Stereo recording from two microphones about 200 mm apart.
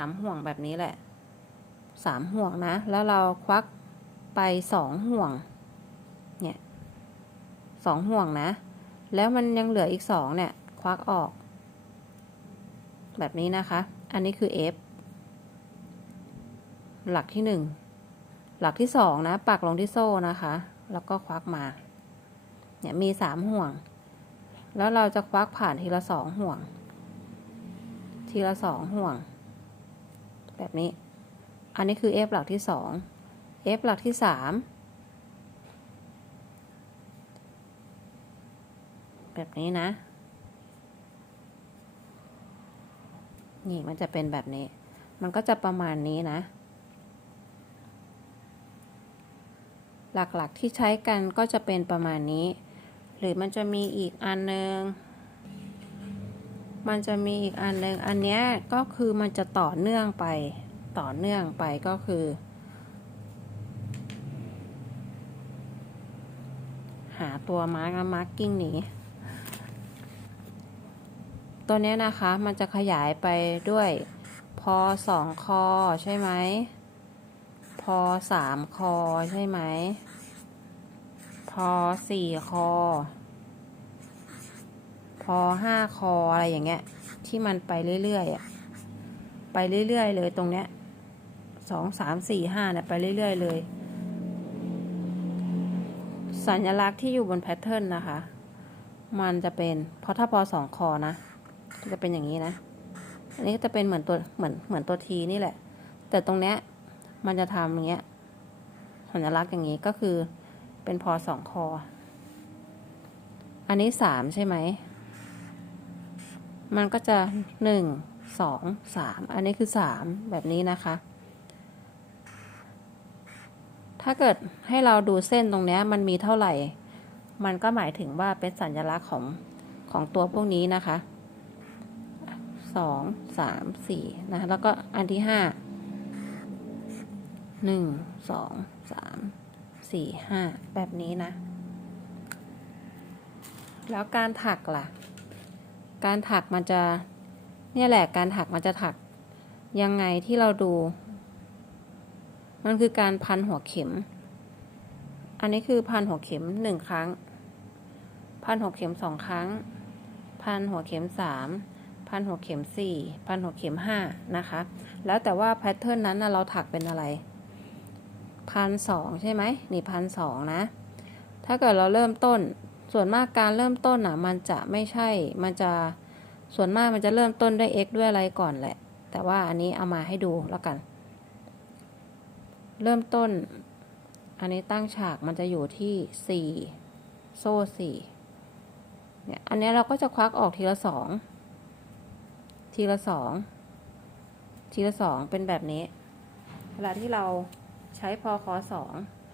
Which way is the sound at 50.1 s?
20° left (ahead or behind).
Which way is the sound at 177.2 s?
25° left (ahead or behind).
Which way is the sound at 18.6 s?
20° left (ahead or behind).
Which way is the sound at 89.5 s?
15° left (ahead or behind).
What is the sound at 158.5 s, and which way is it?
A woman's voice, 10° left (ahead or behind).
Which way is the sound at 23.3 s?
25° left (ahead or behind).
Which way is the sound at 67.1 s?
10° left (ahead or behind).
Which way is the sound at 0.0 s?
5° left (ahead or behind).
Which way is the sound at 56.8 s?
10° left (ahead or behind).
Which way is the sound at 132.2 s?
25° left (ahead or behind).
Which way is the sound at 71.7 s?
15° left (ahead or behind).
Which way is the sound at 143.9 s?
5° left (ahead or behind).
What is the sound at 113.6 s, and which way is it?
A woman's voice, 20° left (ahead or behind).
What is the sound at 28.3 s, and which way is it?
A woman's voice, 15° left (ahead or behind).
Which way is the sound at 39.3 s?
10° left (ahead or behind).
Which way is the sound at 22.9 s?
15° left (ahead or behind).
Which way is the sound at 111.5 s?
20° left (ahead or behind).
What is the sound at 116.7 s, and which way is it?
A woman's voice, 20° left (ahead or behind).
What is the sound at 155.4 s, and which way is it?
Speech, 15° left (ahead or behind).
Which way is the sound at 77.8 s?
20° left (ahead or behind).